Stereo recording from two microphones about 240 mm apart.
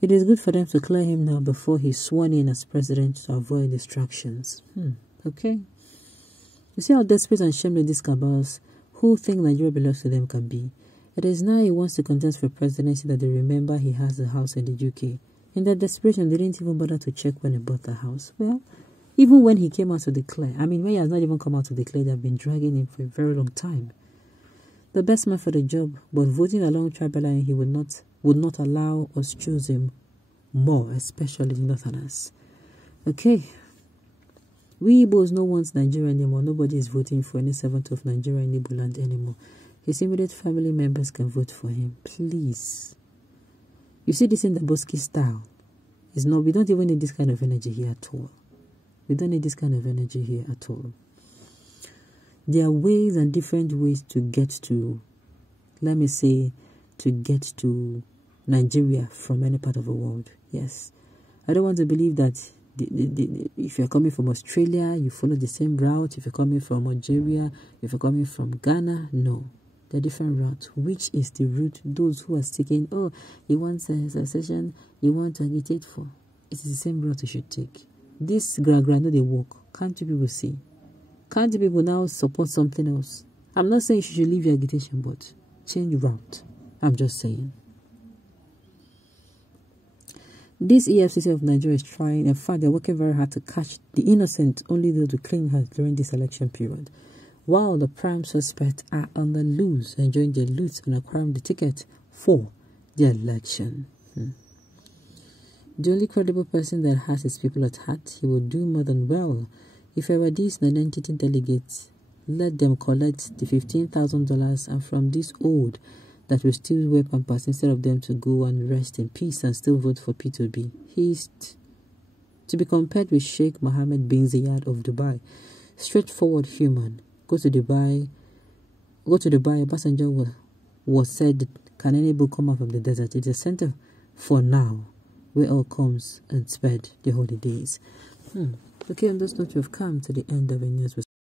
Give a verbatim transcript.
It is good for them to clear him now before he's sworn in as president to avoid distractions. Hmm. Okay. You see how desperate and shameless these cabals who think Nigeria belongs to them can be. It is now he wants to contest for presidency that they remember he has a house in the U K. In that desperation, they didn't even bother to check when he bought the house. Well, even when he came out to declare, I mean, when he has not even come out to declare, they've been dragging him for a very long time. The best man for the job, but voting along tribal line, he would not would not allow us choose him more, especially the Northerners. Okay. We Igbos no want Nigeria anymore. Nobody is voting for any seventh of Nigeria in Igbo land anymore. His immediate family members can vote for him. Please. You see this in the Bosky style. It's not, we don't even need this kind of energy here at all. We don't need this kind of energy here at all. There are ways and different ways to get to, let me say, to get to Nigeria from any part of the world. Yes. I don't want to believe that the, the, the, if you're coming from Australia, you follow the same route. If you're coming from Algeria, if you're coming from Ghana, no. They're different routes. Which is the route those who are sticking, oh, you want a secession, you want to agitate for. It is the same route you should take. This gra-gra, no, they work. Can't you people see? Can't you people now support something else? I'm not saying you should leave your agitation, but change route. I'm just saying. This E F C C of Nigeria is trying, in fact, they're working very hard to catch the innocent, only those to clean hands during this election period. While the prime suspects are on the loose, enjoying their loot and acquiring the ticket for the election. Hmm. The only credible person that has his people at heart, he will do more than well. If I were these non-entity delegates, let them collect the fifteen thousand dollars and from this old that will still wear pampers instead of them to go and rest in peace and still vote for P two B. He is to be compared with Sheikh Mohammed bin Zayed of Dubai. Straightforward human. Go to Dubai, go to Dubai, Obasanjo was, was said, can any book come out from the desert? It's a center for now, where all comes and spread the holidays. Hmm. Okay, on this note, we've come to the end of the news.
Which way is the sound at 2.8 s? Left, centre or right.
Centre.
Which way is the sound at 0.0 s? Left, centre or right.
Left.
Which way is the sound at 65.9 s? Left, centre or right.
Left.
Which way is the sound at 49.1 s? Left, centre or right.
Left.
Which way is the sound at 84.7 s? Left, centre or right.
Left.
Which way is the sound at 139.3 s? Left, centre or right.
Centre.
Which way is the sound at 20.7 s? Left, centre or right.
Left.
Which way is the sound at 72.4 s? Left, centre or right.
Centre.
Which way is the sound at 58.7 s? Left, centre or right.
Left.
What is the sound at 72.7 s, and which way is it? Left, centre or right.
Speech, left.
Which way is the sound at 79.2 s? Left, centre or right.
Left.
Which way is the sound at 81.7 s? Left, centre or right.
Left.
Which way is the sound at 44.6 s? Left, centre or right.
Left.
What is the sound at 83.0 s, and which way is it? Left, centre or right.
Speech, centre.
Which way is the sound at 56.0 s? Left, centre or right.
Left.